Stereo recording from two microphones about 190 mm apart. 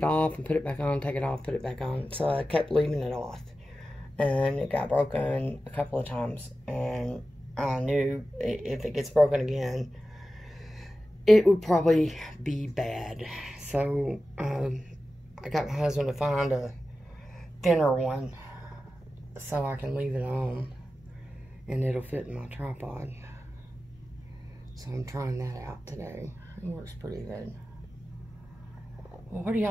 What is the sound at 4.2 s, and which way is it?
Speech, 5° left (ahead or behind).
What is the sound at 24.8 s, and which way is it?
Speech, 15° right (ahead or behind).